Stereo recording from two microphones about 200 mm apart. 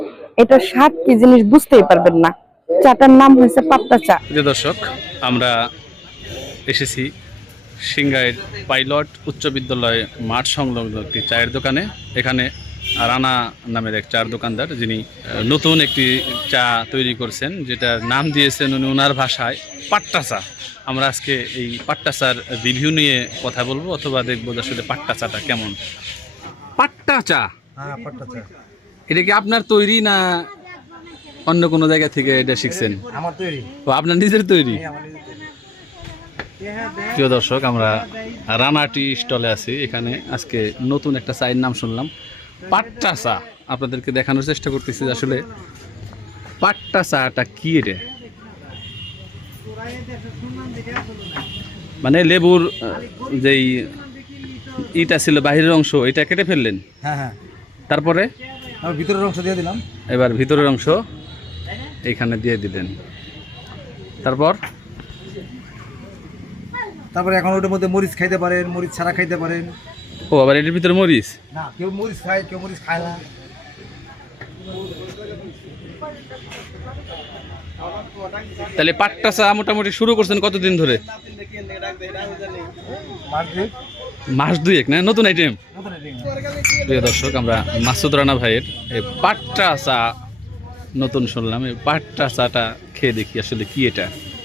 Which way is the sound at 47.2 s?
10° left (ahead or behind).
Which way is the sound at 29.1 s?
15° left (ahead or behind).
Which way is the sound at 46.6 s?
20° left (ahead or behind).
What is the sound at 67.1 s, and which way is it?
Speech, 15° right (ahead or behind).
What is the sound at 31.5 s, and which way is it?
A man's voice, 20° left (ahead or behind).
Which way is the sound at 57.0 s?
15° right (ahead or behind).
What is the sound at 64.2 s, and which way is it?
Speech, 15° left (ahead or behind).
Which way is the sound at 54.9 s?
5° left (ahead or behind).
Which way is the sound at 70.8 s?
Centre (ahead or behind).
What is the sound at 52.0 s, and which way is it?
Speech, 10° left (ahead or behind).